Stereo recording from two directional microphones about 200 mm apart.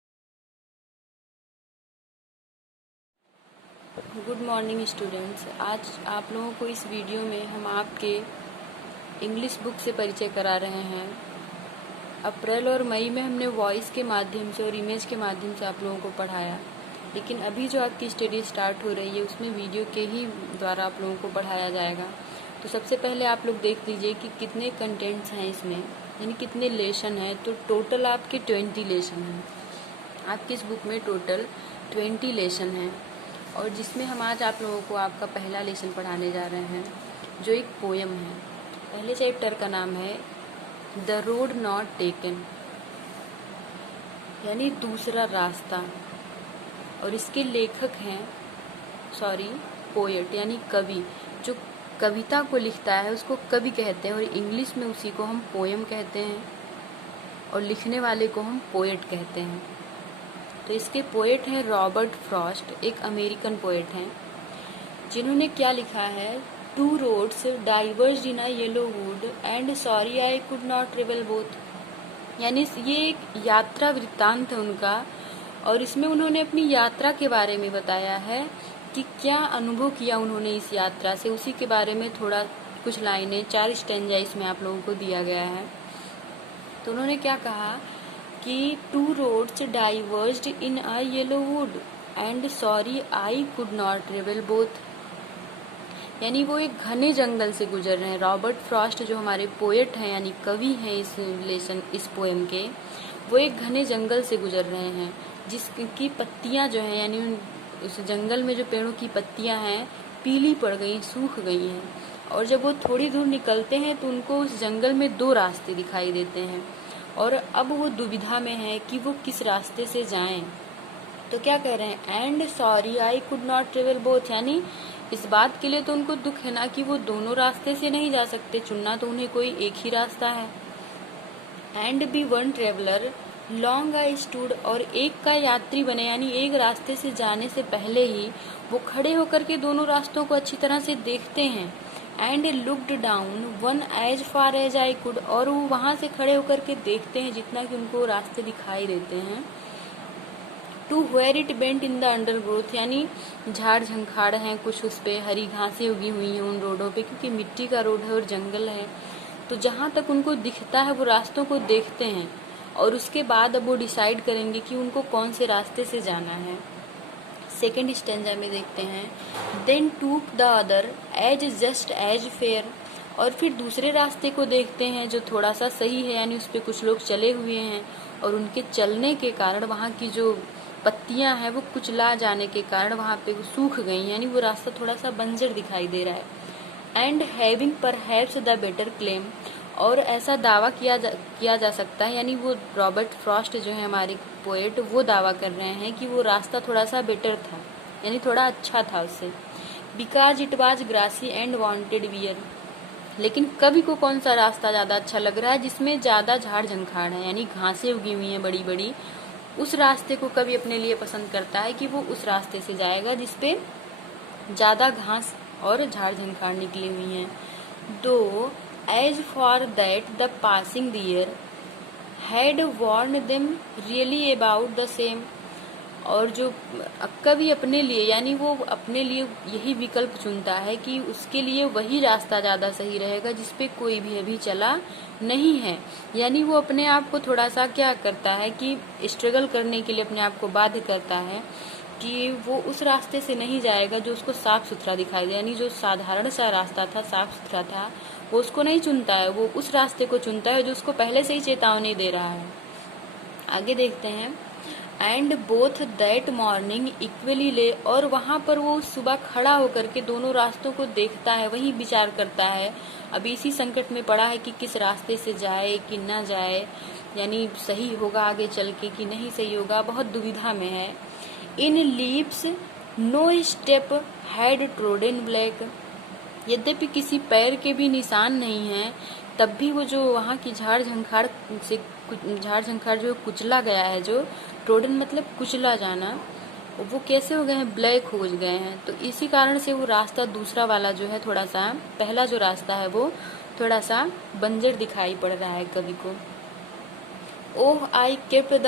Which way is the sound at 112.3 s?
30° left (ahead or behind).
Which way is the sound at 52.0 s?
20° left (ahead or behind).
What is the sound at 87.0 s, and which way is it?
A woman's voice, 25° left (ahead or behind).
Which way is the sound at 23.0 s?
25° left (ahead or behind).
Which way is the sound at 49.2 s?
30° left (ahead or behind).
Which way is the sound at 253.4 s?
30° left (ahead or behind).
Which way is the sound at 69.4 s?
30° left (ahead or behind).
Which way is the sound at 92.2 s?
30° left (ahead or behind).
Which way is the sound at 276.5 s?
30° left (ahead or behind).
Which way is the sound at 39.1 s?
30° left (ahead or behind).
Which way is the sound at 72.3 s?
25° left (ahead or behind).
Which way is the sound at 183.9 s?
25° left (ahead or behind).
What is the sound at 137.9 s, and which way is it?
Speech, 25° left (ahead or behind).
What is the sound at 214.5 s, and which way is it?
A woman's voice, 25° left (ahead or behind).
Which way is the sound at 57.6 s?
20° left (ahead or behind).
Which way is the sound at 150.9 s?
35° left (ahead or behind).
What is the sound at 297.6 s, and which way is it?
A woman's voice, 35° left (ahead or behind).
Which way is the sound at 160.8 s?
30° left (ahead or behind).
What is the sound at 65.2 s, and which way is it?
Speech, 30° left (ahead or behind).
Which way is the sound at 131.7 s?
35° left (ahead or behind).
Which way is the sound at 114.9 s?
20° left (ahead or behind).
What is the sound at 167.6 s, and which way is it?
A woman's voice, 30° left (ahead or behind).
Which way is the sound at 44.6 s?
35° left (ahead or behind).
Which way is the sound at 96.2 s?
25° left (ahead or behind).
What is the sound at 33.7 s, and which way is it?
Speech, 20° left (ahead or behind).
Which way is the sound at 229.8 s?
25° left (ahead or behind).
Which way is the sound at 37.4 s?
20° left (ahead or behind).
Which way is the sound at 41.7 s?
20° left (ahead or behind).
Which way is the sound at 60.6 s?
30° left (ahead or behind).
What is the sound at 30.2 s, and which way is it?
Speech, 20° left (ahead or behind).